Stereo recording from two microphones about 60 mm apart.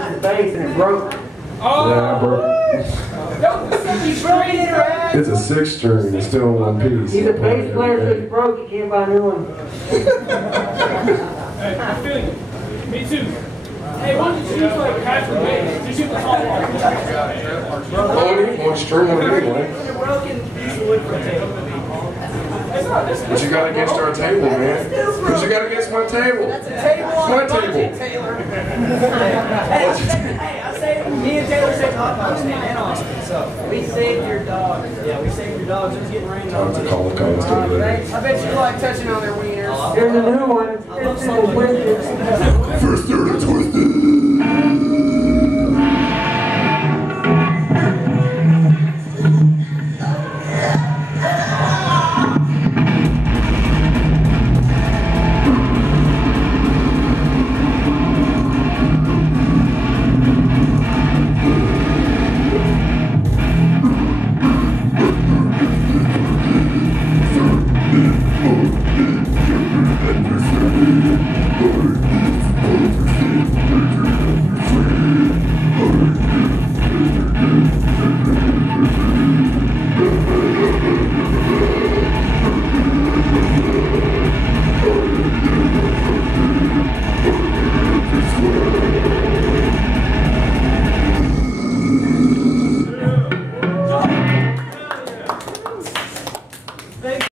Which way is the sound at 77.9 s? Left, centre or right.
Right.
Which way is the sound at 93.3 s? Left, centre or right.
Right.